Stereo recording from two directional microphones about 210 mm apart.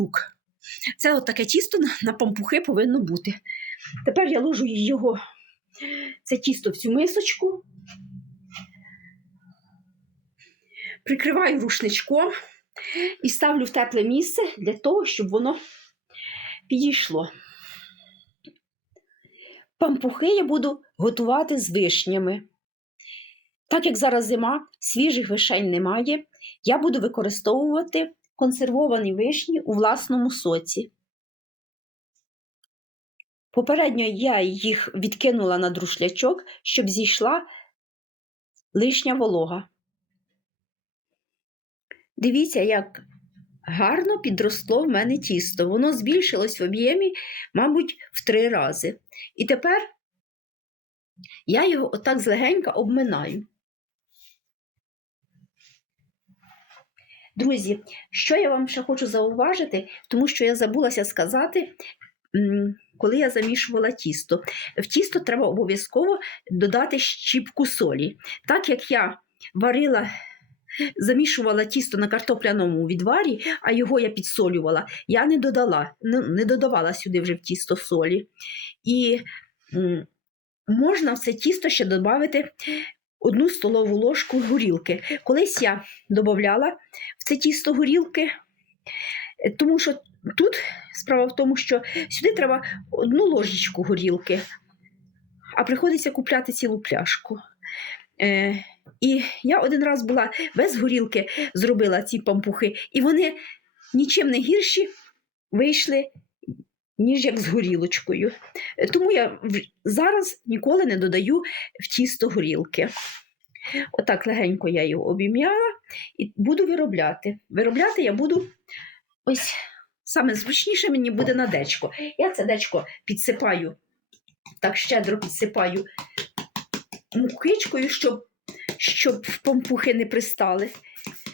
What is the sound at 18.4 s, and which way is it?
Cough, 25° left (ahead or behind).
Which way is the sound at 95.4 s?
50° left (ahead or behind).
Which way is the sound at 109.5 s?
45° left (ahead or behind).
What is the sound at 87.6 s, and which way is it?
Speech, 45° left (ahead or behind).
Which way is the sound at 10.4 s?
50° right (ahead or behind).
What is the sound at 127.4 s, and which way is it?
Speech, 55° left (ahead or behind).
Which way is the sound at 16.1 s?
30° right (ahead or behind).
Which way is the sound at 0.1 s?
50° right (ahead or behind).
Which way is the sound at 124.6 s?
50° left (ahead or behind).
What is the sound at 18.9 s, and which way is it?
Speech, 25° left (ahead or behind).